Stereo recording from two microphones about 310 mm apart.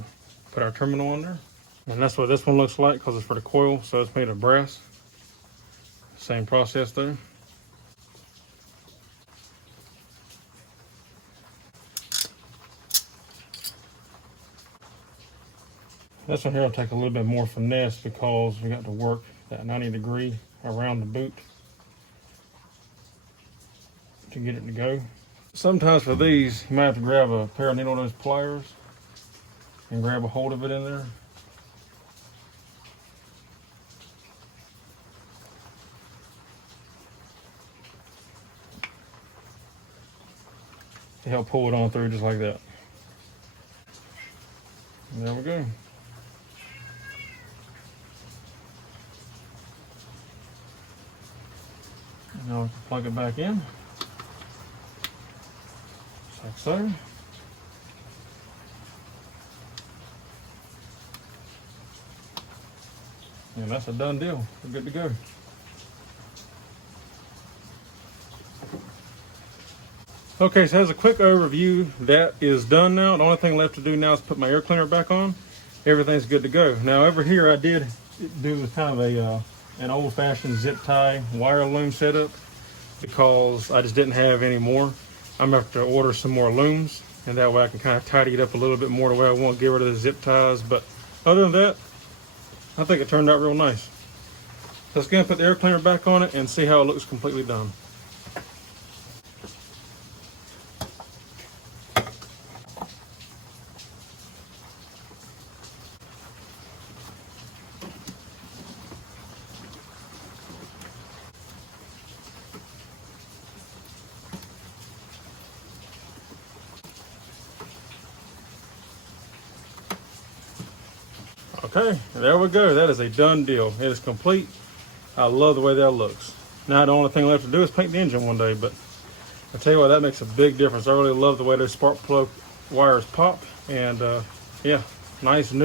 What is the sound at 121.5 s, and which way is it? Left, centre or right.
Speech, centre.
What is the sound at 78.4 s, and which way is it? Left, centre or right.
Speech, centre.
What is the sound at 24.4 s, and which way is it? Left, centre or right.
Speech, right.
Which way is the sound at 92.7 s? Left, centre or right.
Right.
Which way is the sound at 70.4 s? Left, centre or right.
Right.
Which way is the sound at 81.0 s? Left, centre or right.
Right.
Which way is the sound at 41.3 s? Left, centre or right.
Right.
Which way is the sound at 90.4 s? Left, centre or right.
Right.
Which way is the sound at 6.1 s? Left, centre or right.
Right.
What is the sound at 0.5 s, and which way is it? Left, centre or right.
Speech, right.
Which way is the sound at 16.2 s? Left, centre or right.
Right.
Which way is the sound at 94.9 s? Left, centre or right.
Right.